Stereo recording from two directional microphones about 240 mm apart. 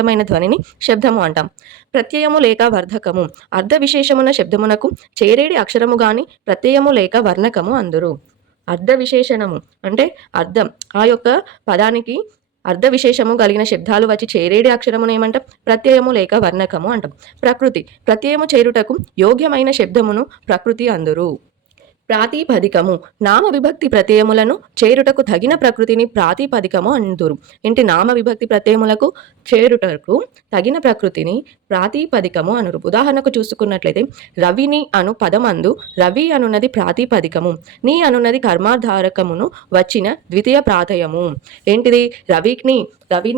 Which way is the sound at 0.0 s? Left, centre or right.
Right.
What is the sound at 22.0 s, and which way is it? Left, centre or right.
Speech, right.